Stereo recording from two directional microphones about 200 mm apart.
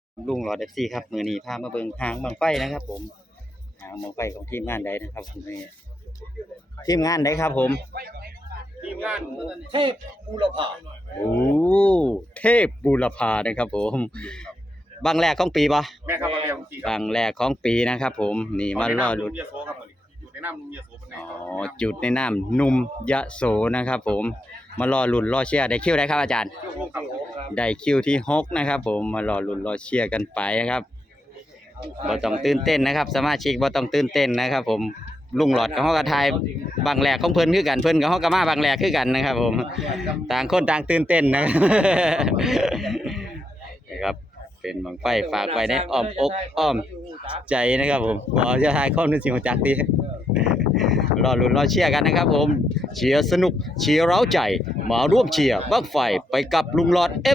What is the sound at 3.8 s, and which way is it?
Speech, 15° left (ahead or behind).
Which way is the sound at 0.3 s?
Centre (ahead or behind).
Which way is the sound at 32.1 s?
Centre (ahead or behind).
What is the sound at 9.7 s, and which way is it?
A man's voice, 25° right (ahead or behind).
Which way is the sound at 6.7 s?
20° left (ahead or behind).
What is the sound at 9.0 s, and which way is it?
Speech, 5° right (ahead or behind).